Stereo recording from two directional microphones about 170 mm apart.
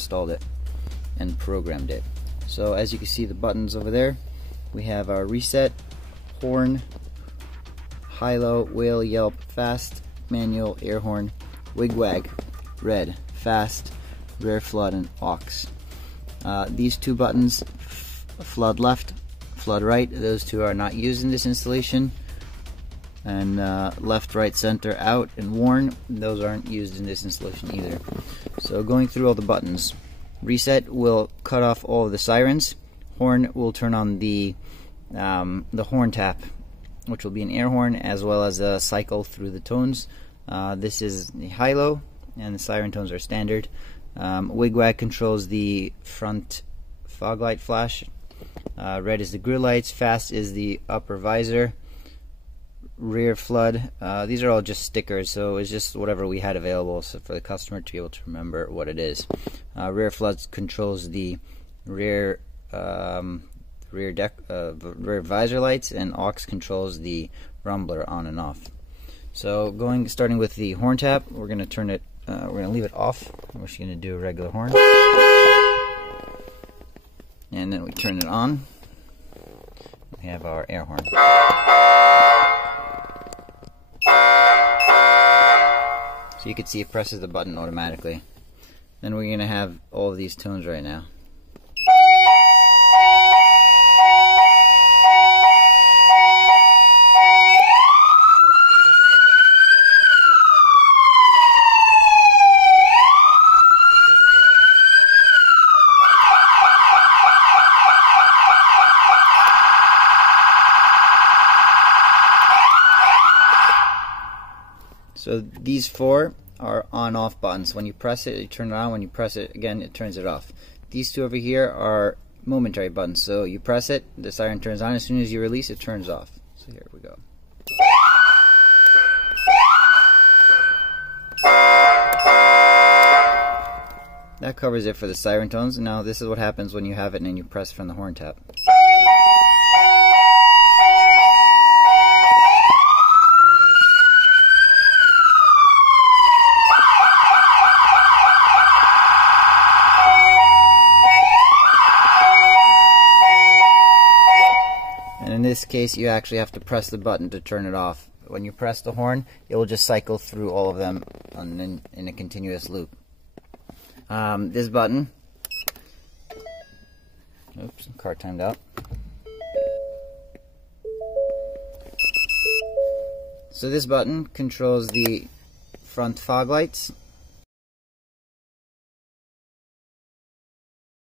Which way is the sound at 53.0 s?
25° left (ahead or behind).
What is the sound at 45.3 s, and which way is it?
Speech, 20° left (ahead or behind).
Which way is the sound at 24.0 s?
15° left (ahead or behind).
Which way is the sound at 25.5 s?
30° left (ahead or behind).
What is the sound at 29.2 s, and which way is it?
Speech, 35° left (ahead or behind).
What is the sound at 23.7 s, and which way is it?
Speech, 40° left (ahead or behind).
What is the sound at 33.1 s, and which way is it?
Speech, 30° left (ahead or behind).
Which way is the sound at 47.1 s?
20° left (ahead or behind).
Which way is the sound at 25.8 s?
20° left (ahead or behind).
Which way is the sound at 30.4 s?
20° left (ahead or behind).